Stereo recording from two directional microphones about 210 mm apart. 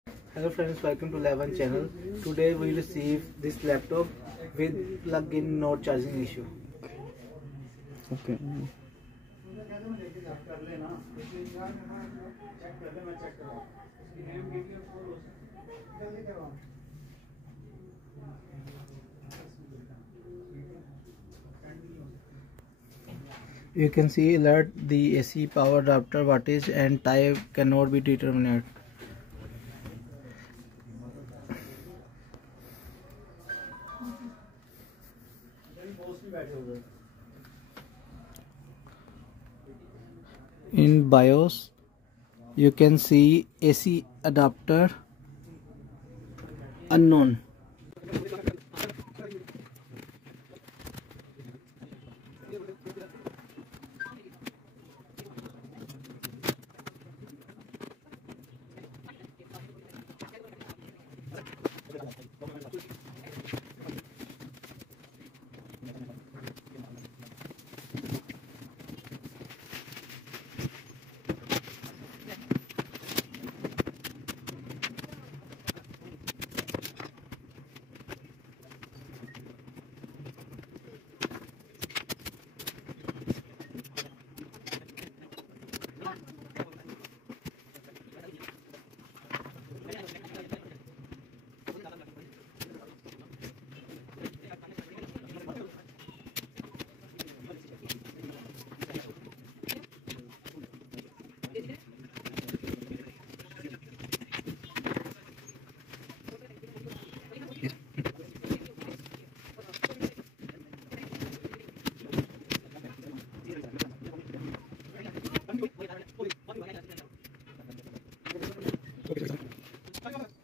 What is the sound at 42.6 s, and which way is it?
Speech, 45° left (ahead or behind).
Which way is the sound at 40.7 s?
45° left (ahead or behind).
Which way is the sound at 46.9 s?
35° left (ahead or behind).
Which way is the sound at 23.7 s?
35° left (ahead or behind).